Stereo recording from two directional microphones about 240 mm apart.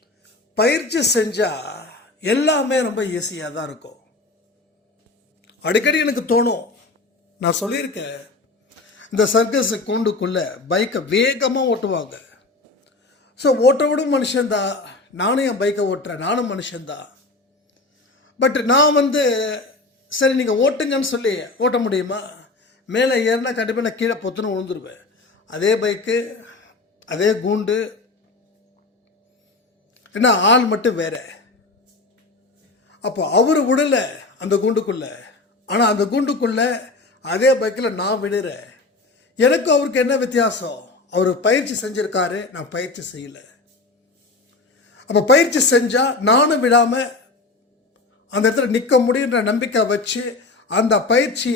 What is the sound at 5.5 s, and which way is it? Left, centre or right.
Speech, left.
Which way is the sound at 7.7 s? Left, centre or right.
Left.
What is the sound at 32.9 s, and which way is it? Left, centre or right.
A man's voice, left.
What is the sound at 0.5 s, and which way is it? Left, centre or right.
Speech, left.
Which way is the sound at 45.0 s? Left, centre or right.
Left.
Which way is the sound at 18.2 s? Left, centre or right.
Left.